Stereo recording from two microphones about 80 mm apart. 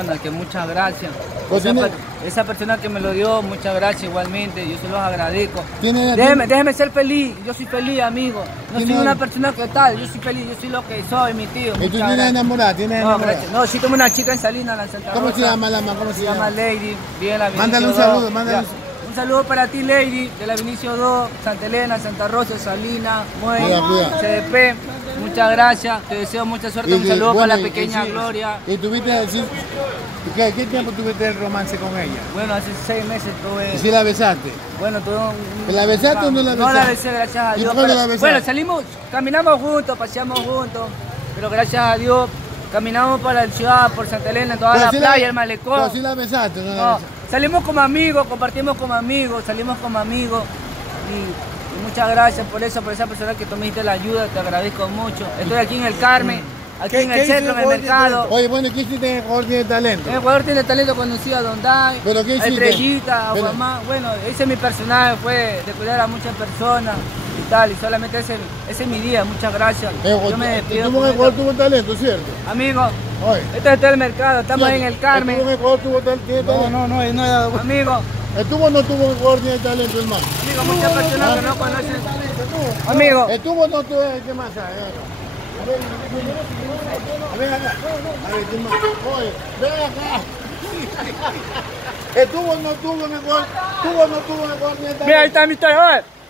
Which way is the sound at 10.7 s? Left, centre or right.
Right.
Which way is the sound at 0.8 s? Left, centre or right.
Centre.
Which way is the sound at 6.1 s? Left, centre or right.
Right.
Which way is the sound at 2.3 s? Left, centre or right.
Right.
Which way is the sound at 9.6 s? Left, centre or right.
Right.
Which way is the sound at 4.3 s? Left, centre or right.
Centre.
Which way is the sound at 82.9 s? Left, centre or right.
Right.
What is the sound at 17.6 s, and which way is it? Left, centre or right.
A man's voice, right.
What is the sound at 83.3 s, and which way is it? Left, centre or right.
Speech, right.